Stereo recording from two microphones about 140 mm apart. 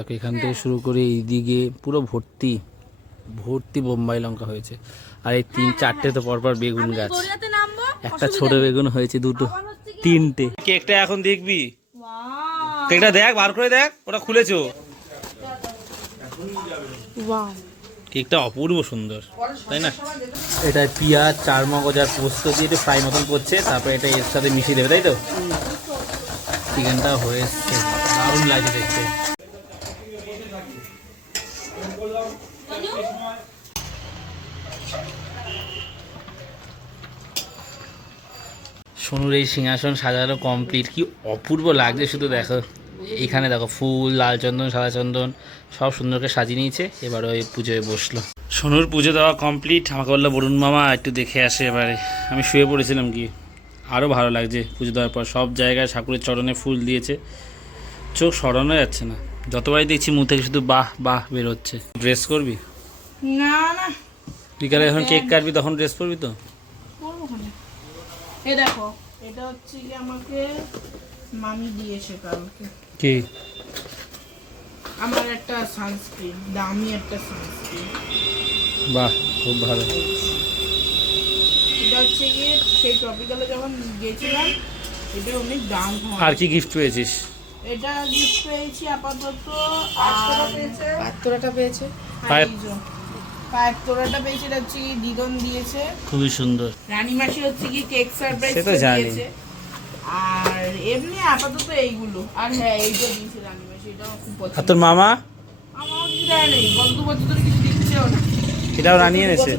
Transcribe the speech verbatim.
এখান থেকে শুরু করে এইদিকে পুরো ভর্তি ভর্তি বোম্বাই লঙ্কা হয়েছে। আর এই তিন চারটে তো পরপর বেগুন গাছ, একটা ছোট বেগুন হয়েছে দুটো, তিনটে। কেকটা এখন দেখবি, কেকটা দেখ, বার করে দেখ, ওটা খুলেছো। কেকটা অপূর্ব সুন্দর, তাই না? এটা পেঁয়াজ, চার মগজ আর পোস্ত দিয়ে একটু ফ্রাই মতন করছে, তারপরে এটা এর সাথে মিশিয়ে দেবে, তাই তো? চিকেনটা হয়েছে, দারুণ লাগছে দেখতে। সোনুর এই সিংহাসন সাজানো কমপ্লিট, কি অপূর্ব লাগছে শুধু দেখো। এইখানে দেখো ফুল, লাল চন্দন, সাদা চন্দন সব সুন্দর করে সাজিয়ে নিয়েছে। এবার ওই পুজোয় বসলো। সোনুর পুজো দেওয়া কমপ্লিট। আমাকে বললো বরুণ মামা একটু দেখে আসে। এবারে আমি শুয়ে পড়েছিলাম, কি আরও ভালো লাগছে পুজো দেওয়ার পর। সব জায়গায় ঠাকুরের চরণে ফুল দিয়েছে, চোখ সরানো যাচ্ছে না। যতবারই দেখছি মুখ থেকে শুধু বাহ বাহ বেরোচ্ছে। ড্রেস করবি? না না, বিকালে যখন কেক কাটবি তখন ড্রেস করবি তো? এই দেখো, এটা হচ্ছে কি আমাকে মামি দিয়েছে কালকে। কি? আমার একটা সানস্ক্রিন, দামি একটা সানস্ক্রিন। বাহ, খুব ভালো। এটা হচ্ছে কি সেই টপিক্যালে যখন গিয়েছিলাম, এটা অনেক দাম হয়। আর কি গিফট পেয়েছিস? এটা গিফট পেয়েছি আপাতত পাঁচতোড়া পেয়েছে, পাঁচতোড়াটা পেয়েছে, পাঁচতোড়াটা পেয়েছে। এটা হচ্ছে কি দিদন দিয়েছে, খুবই সুন্দর। রানী মাসি হচ্ছে কি কেক সারপ্রাইজ দিয়েছে। আর এমনি আপাতত এইগুলো। আর হ্যাঁ, এইটা দিয়েছে রানী মাসি, এটাও খুব পছন্দ। আর তোর মামা? আমার কিছু দেয় নেই, গত বছর ধরে কিছু দিচ্ছেও না। এটাও রানী এনেছে।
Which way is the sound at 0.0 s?
Centre (ahead or behind).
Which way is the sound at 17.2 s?
20° right (ahead or behind).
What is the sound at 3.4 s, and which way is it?
Speech, centre (ahead or behind).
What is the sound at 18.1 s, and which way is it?
Speech, centre (ahead or behind).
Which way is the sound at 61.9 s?
10° left (ahead or behind).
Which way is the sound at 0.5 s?
20° left (ahead or behind).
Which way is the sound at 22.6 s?
25° right (ahead or behind).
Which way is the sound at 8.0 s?
15° left (ahead or behind).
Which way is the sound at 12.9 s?
15° left (ahead or behind).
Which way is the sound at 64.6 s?
15° left (ahead or behind).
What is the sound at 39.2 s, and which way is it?
Speech, centre (ahead or behind).